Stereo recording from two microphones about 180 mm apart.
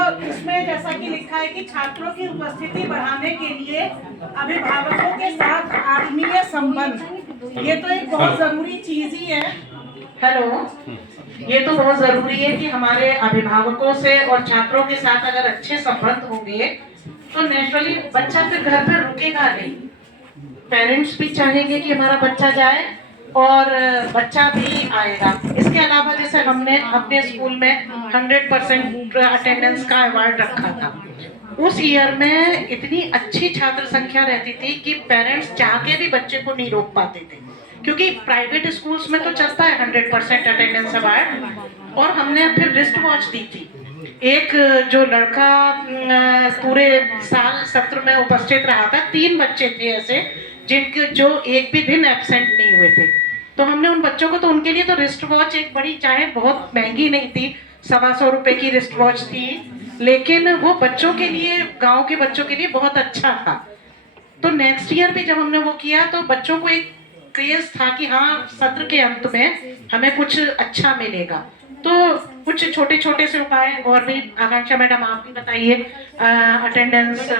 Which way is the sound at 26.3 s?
40° right (ahead or behind).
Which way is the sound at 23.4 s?
30° right (ahead or behind).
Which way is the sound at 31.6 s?
50° right (ahead or behind).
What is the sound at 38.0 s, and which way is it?
A woman's voice, 50° right (ahead or behind).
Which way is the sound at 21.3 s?
50° right (ahead or behind).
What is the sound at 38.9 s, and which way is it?
A woman's voice, 50° right (ahead or behind).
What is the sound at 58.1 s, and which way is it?
A woman's voice, 55° right (ahead or behind).